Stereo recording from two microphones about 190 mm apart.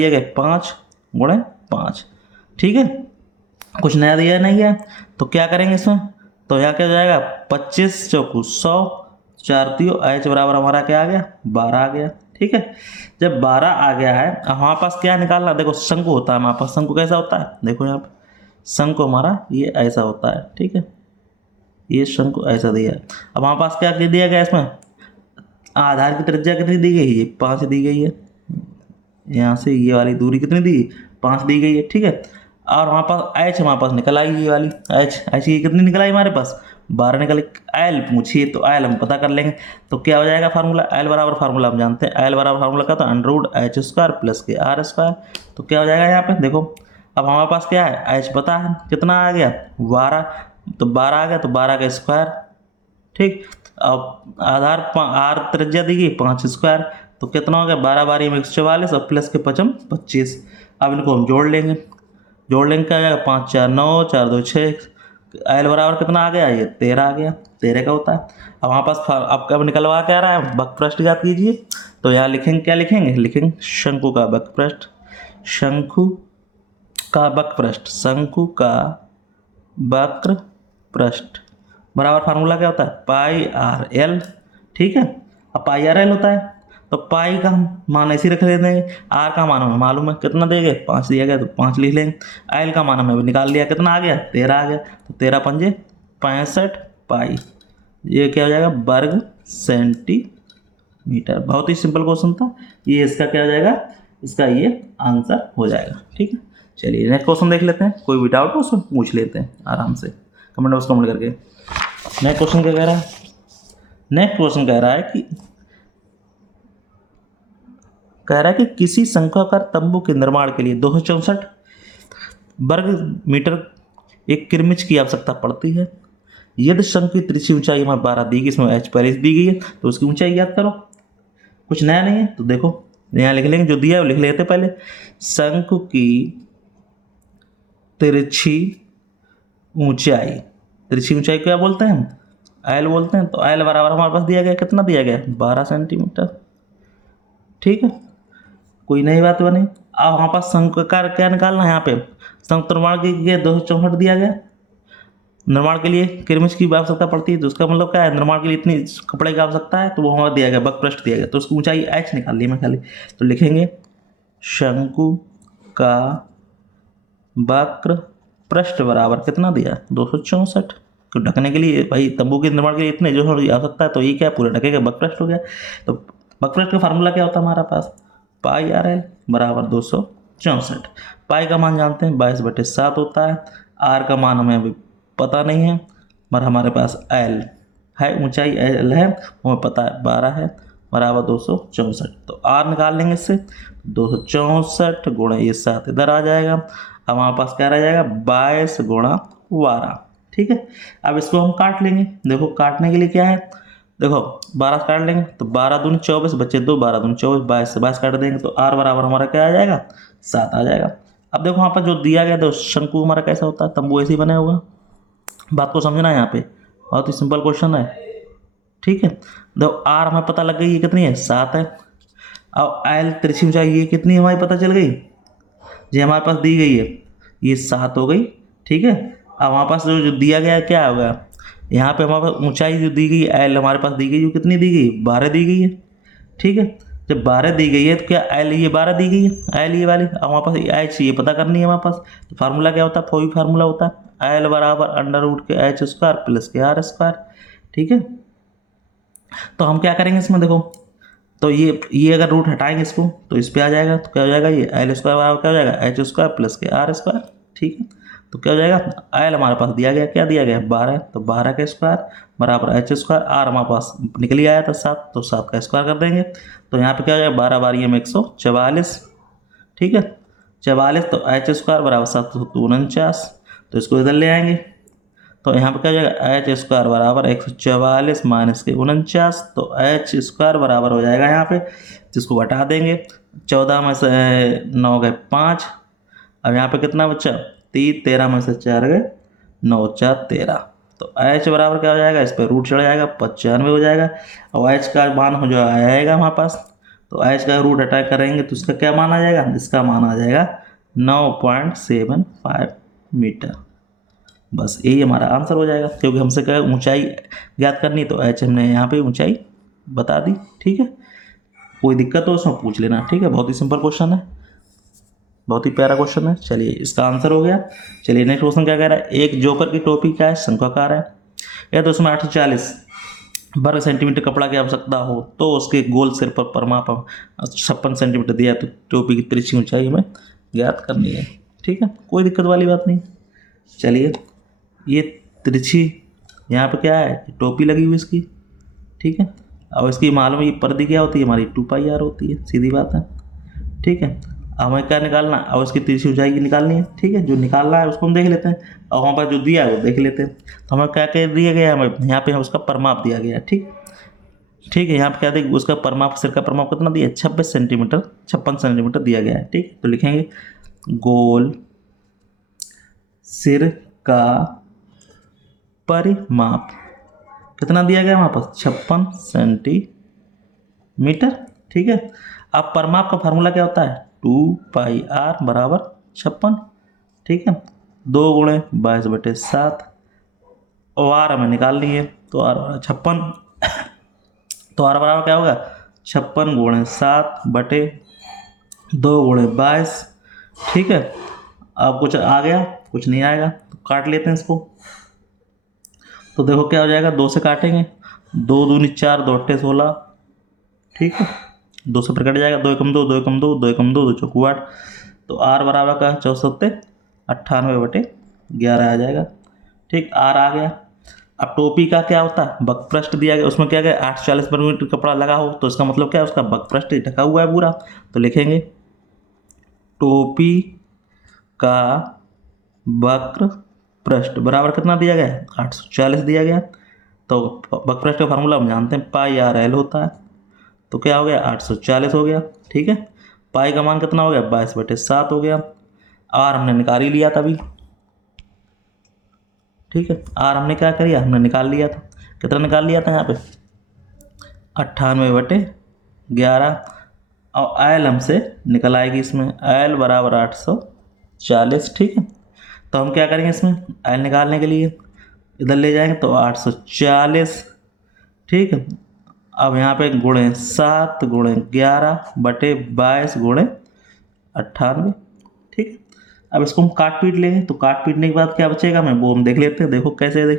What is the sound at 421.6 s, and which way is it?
Speech, 40° right (ahead or behind).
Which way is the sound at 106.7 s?
15° right (ahead or behind).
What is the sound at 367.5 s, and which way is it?
Speech, 45° right (ahead or behind).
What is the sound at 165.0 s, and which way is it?
Speech, 45° right (ahead or behind).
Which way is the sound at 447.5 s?
45° right (ahead or behind).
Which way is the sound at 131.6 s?
50° right (ahead or behind).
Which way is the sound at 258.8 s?
40° right (ahead or behind).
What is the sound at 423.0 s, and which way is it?
Speech, 40° right (ahead or behind).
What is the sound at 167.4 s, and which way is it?
Speech, 40° right (ahead or behind).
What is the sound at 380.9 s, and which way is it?
Speech, 45° right (ahead or behind).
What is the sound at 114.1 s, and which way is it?
Speech, 35° right (ahead or behind).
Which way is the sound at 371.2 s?
50° right (ahead or behind).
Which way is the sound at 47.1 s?
40° right (ahead or behind).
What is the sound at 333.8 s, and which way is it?
A man's voice, 45° right (ahead or behind).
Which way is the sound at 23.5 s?
45° right (ahead or behind).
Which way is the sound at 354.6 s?
45° right (ahead or behind).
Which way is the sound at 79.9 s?
40° right (ahead or behind).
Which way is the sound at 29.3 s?
40° right (ahead or behind).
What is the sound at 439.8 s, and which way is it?
Speech, 25° right (ahead or behind).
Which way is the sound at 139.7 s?
45° right (ahead or behind).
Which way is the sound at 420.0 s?
40° right (ahead or behind).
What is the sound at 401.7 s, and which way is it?
Speech, 45° right (ahead or behind).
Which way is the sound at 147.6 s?
45° right (ahead or behind).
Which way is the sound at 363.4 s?
50° right (ahead or behind).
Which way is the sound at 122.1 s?
45° right (ahead or behind).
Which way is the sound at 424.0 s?
40° right (ahead or behind).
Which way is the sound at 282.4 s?
45° right (ahead or behind).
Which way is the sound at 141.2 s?
45° right (ahead or behind).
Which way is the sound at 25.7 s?
45° right (ahead or behind).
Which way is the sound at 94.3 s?
45° right (ahead or behind).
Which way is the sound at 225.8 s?
45° right (ahead or behind).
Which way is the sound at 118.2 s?
20° right (ahead or behind).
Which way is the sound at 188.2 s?
45° right (ahead or behind).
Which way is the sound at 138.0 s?
45° right (ahead or behind).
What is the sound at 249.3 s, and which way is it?
Speech, 45° right (ahead or behind).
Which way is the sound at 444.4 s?
40° right (ahead or behind).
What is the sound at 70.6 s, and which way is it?
A man's voice, 25° right (ahead or behind).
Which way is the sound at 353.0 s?
45° right (ahead or behind).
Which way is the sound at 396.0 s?
50° right (ahead or behind).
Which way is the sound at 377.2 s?
45° right (ahead or behind).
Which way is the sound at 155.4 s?
40° right (ahead or behind).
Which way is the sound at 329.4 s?
25° right (ahead or behind).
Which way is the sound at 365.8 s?
45° right (ahead or behind).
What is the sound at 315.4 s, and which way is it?
Speech, 20° right (ahead or behind).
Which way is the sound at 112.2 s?
30° right (ahead or behind).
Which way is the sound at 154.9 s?
40° right (ahead or behind).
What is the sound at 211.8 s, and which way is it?
A man's voice, 40° right (ahead or behind).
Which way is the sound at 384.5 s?
45° right (ahead or behind).